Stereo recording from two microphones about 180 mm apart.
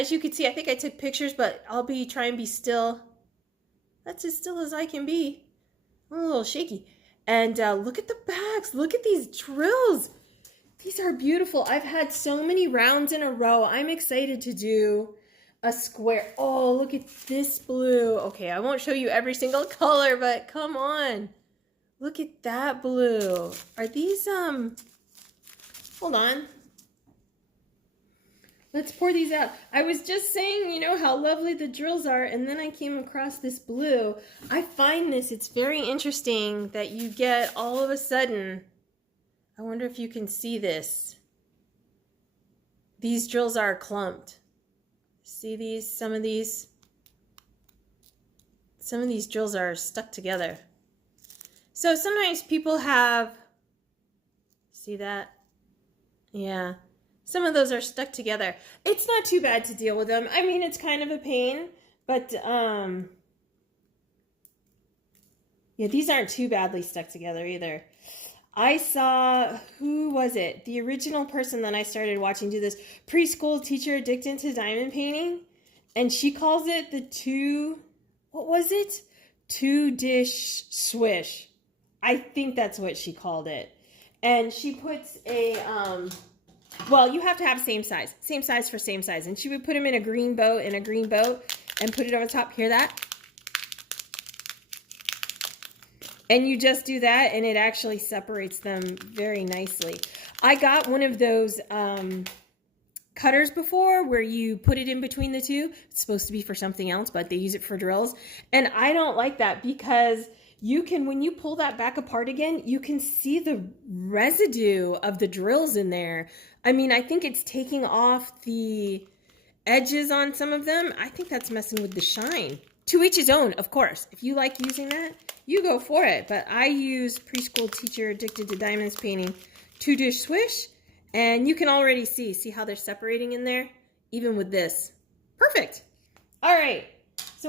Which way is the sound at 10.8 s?
50° left (ahead or behind).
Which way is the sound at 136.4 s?
40° left (ahead or behind).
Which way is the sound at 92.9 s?
Centre (ahead or behind).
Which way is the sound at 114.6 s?
55° left (ahead or behind).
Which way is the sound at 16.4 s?
35° left (ahead or behind).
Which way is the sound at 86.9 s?
45° left (ahead or behind).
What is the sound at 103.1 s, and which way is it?
A woman's voice, 55° left (ahead or behind).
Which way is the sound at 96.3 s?
55° left (ahead or behind).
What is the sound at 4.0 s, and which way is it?
Speech, 5° right (ahead or behind).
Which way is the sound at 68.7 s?
45° left (ahead or behind).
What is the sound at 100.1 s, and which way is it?
A woman's voice, 50° left (ahead or behind).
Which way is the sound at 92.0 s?
50° left (ahead or behind).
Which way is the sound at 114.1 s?
55° left (ahead or behind).